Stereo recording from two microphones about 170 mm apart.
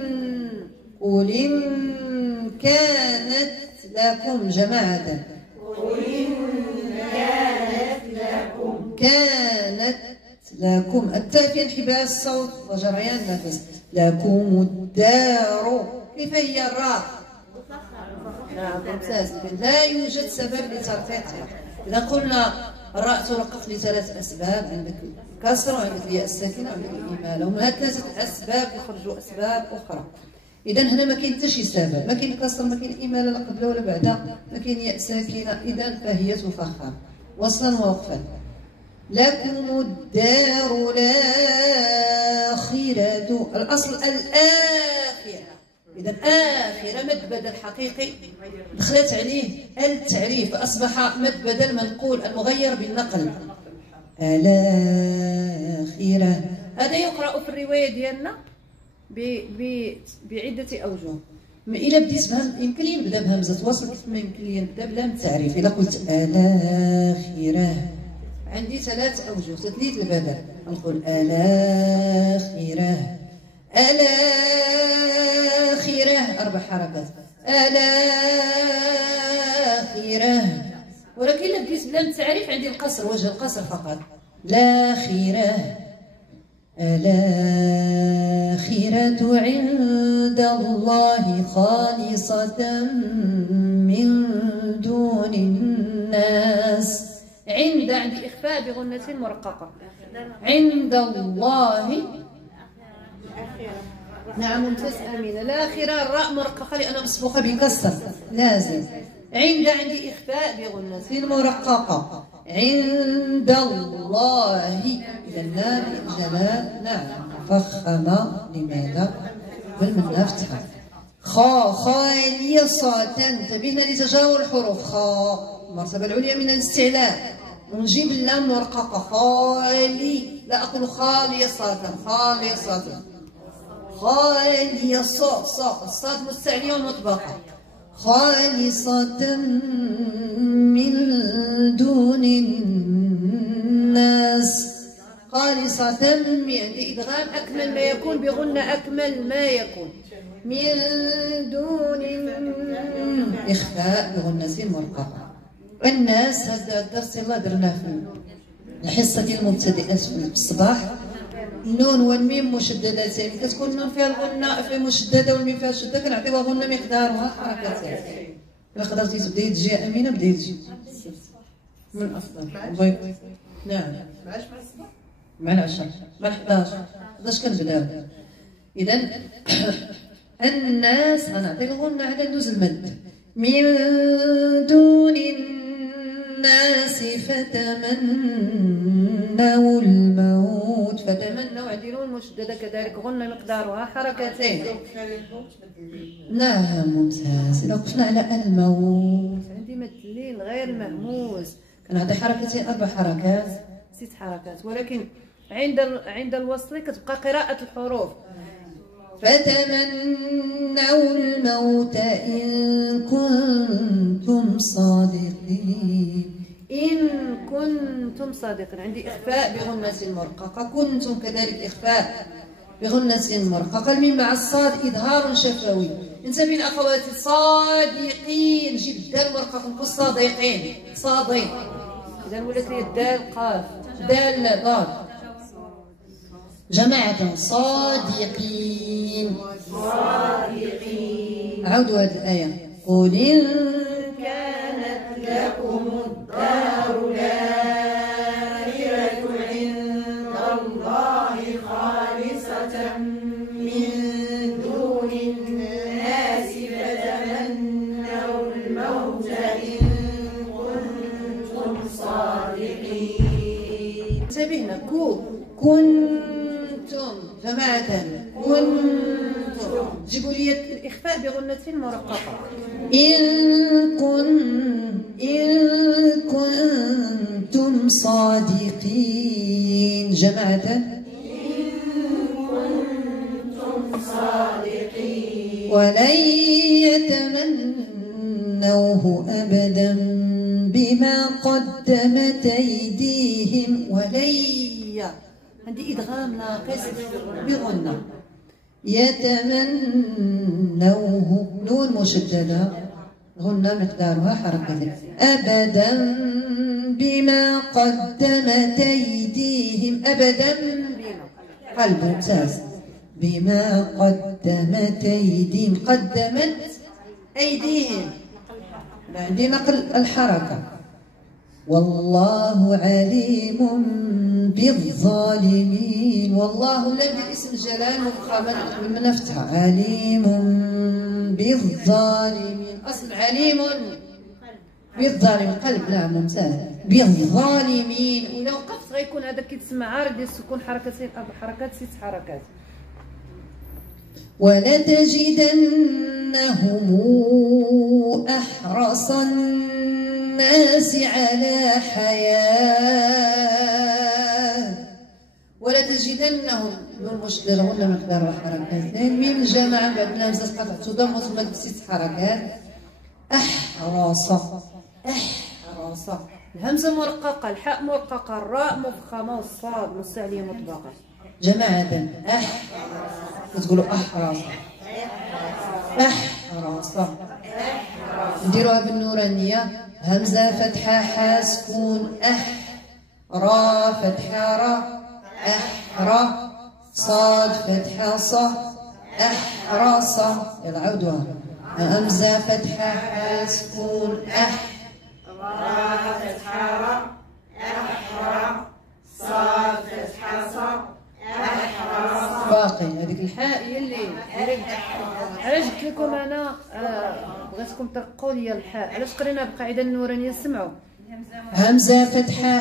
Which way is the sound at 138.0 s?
35° left (ahead or behind).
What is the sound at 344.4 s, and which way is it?
Music, 35° left (ahead or behind).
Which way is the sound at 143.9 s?
30° left (ahead or behind).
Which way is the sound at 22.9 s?
35° left (ahead or behind).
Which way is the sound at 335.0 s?
35° left (ahead or behind).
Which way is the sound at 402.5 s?
35° left (ahead or behind).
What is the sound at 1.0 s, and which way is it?
A child's voice, 35° left (ahead or behind).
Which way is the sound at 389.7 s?
35° left (ahead or behind).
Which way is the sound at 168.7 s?
35° left (ahead or behind).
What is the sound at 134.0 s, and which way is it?
Speech, 35° left (ahead or behind).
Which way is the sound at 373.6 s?
35° left (ahead or behind).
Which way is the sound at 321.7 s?
35° left (ahead or behind).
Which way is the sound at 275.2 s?
35° left (ahead or behind).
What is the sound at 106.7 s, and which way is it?
A woman's voice, 35° left (ahead or behind).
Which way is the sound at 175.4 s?
35° left (ahead or behind).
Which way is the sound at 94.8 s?
35° left (ahead or behind).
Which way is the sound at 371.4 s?
35° left (ahead or behind).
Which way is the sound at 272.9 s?
30° left (ahead or behind).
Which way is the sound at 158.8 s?
35° left (ahead or behind).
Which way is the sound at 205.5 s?
5° right (ahead or behind).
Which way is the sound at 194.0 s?
30° left (ahead or behind).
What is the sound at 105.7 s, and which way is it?
A man's voice, 10° right (ahead or behind).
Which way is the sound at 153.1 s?
35° left (ahead or behind).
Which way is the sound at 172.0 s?
35° left (ahead or behind).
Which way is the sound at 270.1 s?
35° left (ahead or behind).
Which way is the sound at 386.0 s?
35° left (ahead or behind).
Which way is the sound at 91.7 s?
35° left (ahead or behind).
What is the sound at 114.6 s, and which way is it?
Speech, 35° left (ahead or behind).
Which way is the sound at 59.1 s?
5° right (ahead or behind).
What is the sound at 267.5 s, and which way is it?
A woman's voice, 35° left (ahead or behind).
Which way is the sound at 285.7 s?
35° left (ahead or behind).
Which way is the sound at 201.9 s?
30° left (ahead or behind).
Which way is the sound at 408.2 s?
10° right (ahead or behind).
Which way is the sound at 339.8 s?
5° right (ahead or behind).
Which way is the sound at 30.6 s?
30° left (ahead or behind).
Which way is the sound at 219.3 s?
35° left (ahead or behind).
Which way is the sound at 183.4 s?
35° left (ahead or behind).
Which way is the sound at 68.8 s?
35° left (ahead or behind).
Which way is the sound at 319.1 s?
35° left (ahead or behind).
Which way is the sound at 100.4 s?
35° left (ahead or behind).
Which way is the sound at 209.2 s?
35° left (ahead or behind).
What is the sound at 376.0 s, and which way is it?
A man's voice, 35° left (ahead or behind).